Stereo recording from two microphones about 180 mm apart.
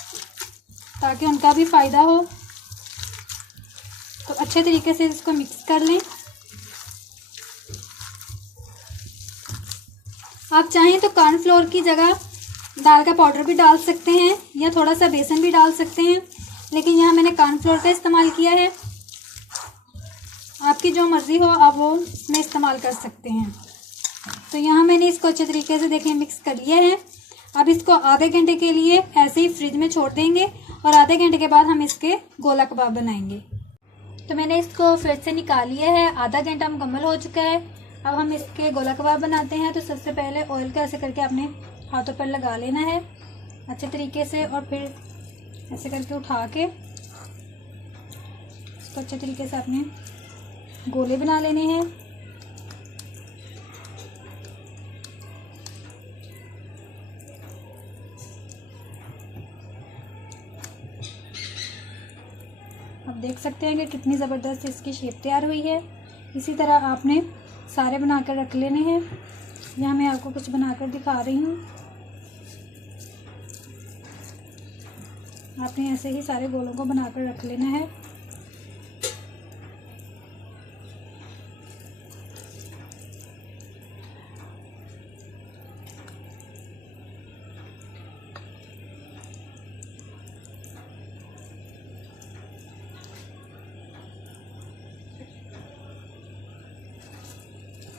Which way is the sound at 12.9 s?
60° left (ahead or behind).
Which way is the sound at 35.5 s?
40° left (ahead or behind).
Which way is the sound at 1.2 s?
55° left (ahead or behind).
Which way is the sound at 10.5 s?
55° left (ahead or behind).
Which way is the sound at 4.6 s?
60° left (ahead or behind).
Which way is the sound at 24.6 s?
60° left (ahead or behind).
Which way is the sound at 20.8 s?
55° left (ahead or behind).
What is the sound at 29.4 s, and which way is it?
A woman's voice, 50° left (ahead or behind).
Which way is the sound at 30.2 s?
60° left (ahead or behind).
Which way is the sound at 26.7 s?
60° left (ahead or behind).